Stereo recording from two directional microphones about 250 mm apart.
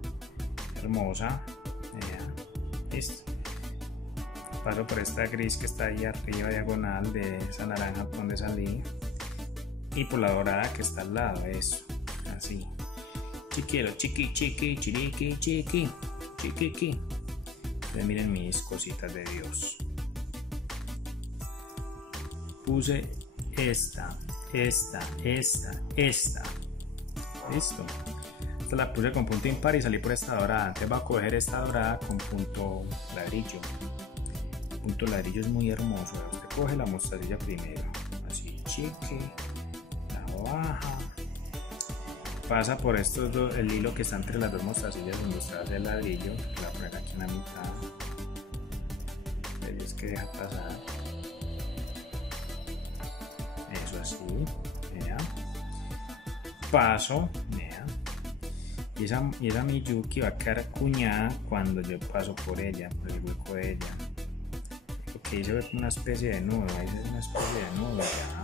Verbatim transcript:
hermosa. Vean, listo. Paso por esta gris que está ahí arriba diagonal de esa naranja por donde salí, y por la dorada que está al lado. Eso, así. Chiquero, chiqui, chiqui, chiriqui, chiqui, chiquiqui. Entonces miren mis cositas de Dios. Puse esta, esta, esta, esta. Listo. Esta la puse con punto impar y salí por esta dorada. Antes voy a coger esta dorada con punto ladrillo. El punto ladrillo es muy hermoso. Usted coge la mostacilla primero, así chique, la baja, pasa por esto, el hilo que está entre las dos mostacillas donde está el ladrillo, que la voy a poner aquí en la mitad. Es que deja pasar. Eso así, vea. Paso, vea. Y esa, y esa Miyuki va a quedar cuñada cuando yo paso por ella, por el hueco de ella. Porque ahí se ve como una especie de nudo, ahí se ve una especie de nudo ya.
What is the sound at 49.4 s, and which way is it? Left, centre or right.
Music, centre.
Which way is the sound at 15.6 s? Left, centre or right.
Centre.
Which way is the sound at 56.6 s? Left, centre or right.
Centre.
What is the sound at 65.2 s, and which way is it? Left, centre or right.
Music, centre.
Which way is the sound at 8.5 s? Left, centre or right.
Centre.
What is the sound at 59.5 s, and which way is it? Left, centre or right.
Speech, centre.